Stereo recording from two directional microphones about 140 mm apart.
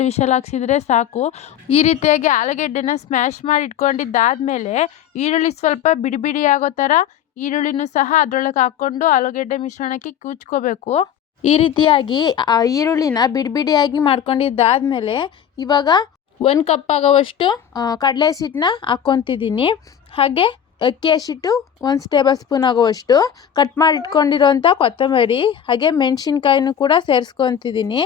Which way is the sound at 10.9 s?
40° left (ahead or behind).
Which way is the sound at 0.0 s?
50° left (ahead or behind).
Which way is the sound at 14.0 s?
40° left (ahead or behind).